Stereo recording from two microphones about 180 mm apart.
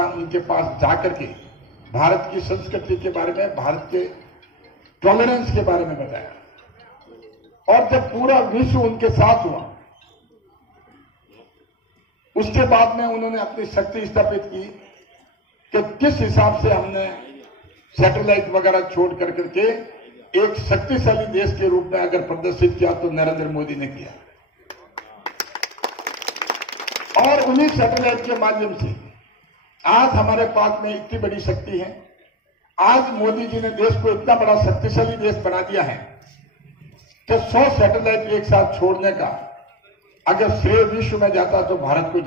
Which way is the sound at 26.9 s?
50° left (ahead or behind).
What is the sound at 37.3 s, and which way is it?
A man's voice, 55° left (ahead or behind).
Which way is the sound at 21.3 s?
50° left (ahead or behind).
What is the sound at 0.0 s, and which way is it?
A man's voice, 50° left (ahead or behind).